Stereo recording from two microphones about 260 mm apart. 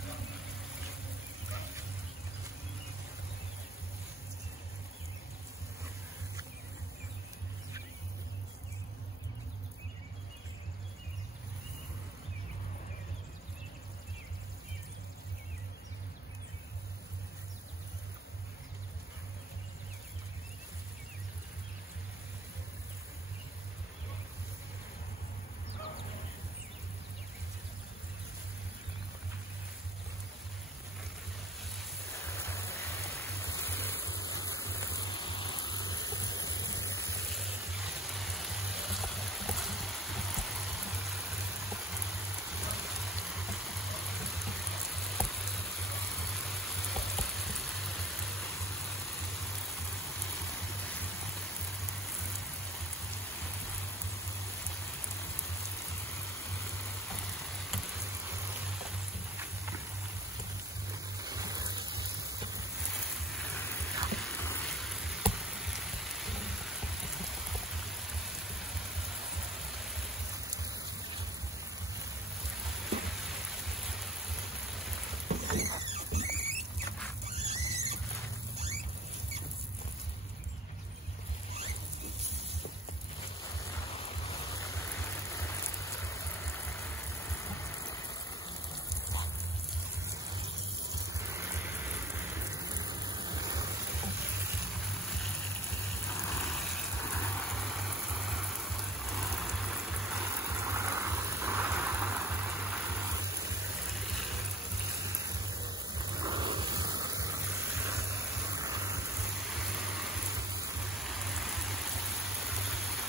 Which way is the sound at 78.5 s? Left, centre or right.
Right.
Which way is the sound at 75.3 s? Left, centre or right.
Right.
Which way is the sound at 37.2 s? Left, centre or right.
Centre.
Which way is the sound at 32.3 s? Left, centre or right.
Centre.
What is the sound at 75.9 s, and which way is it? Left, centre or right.
Squeal, right.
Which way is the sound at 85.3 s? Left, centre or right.
Centre.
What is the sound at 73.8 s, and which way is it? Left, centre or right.
Stream, centre.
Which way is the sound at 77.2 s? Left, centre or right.
Right.